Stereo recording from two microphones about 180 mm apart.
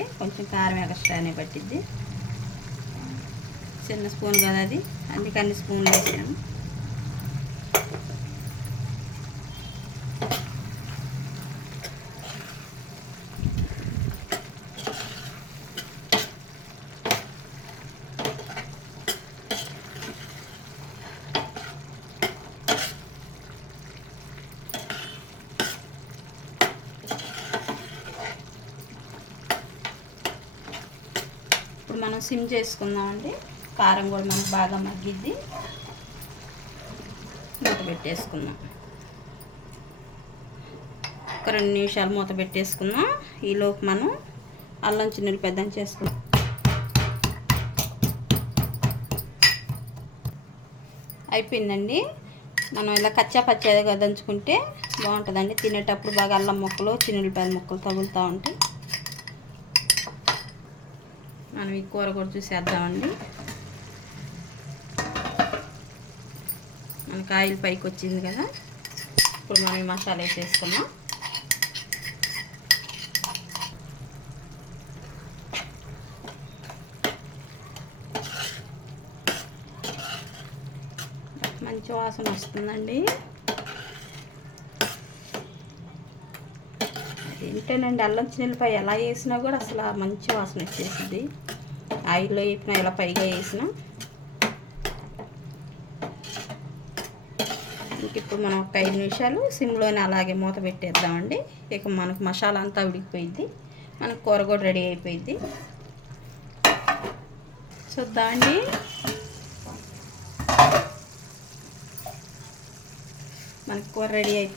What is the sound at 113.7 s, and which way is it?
Speech, 40° left (ahead or behind).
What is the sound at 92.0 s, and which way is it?
Speech, 35° left (ahead or behind).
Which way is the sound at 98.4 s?
50° left (ahead or behind).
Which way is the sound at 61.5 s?
55° left (ahead or behind).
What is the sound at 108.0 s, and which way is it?
Speech, 50° left (ahead or behind).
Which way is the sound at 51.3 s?
45° left (ahead or behind).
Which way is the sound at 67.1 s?
60° left (ahead or behind).